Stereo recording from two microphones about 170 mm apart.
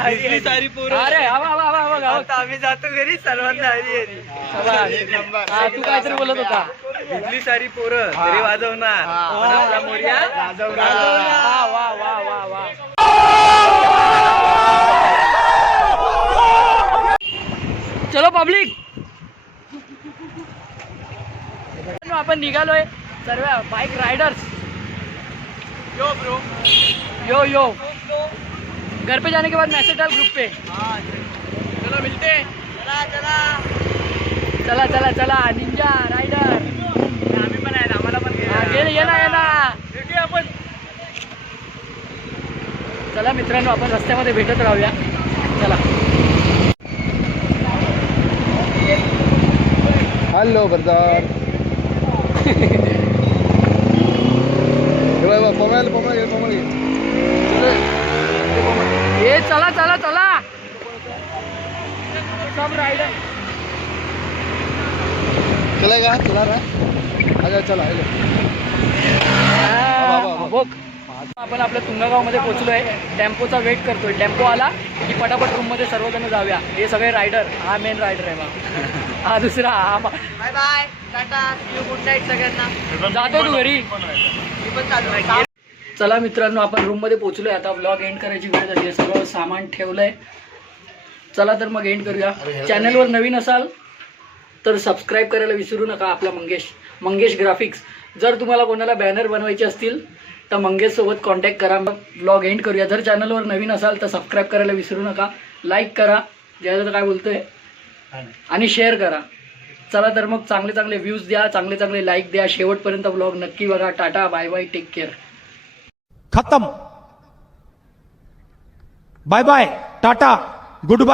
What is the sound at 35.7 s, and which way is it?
Speech, 25° right (ahead or behind).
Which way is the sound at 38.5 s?
Centre (ahead or behind).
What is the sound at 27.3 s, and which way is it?
Speech, 5° right (ahead or behind).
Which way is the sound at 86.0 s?
5° right (ahead or behind).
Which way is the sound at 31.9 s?
25° left (ahead or behind).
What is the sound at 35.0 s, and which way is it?
Speech, 5° right (ahead or behind).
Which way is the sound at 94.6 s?
10° right (ahead or behind).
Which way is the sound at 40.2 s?
15° left (ahead or behind).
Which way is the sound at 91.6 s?
Centre (ahead or behind).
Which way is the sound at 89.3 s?
15° right (ahead or behind).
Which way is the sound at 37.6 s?
5° left (ahead or behind).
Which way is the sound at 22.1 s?
5° right (ahead or behind).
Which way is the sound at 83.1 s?
5° right (ahead or behind).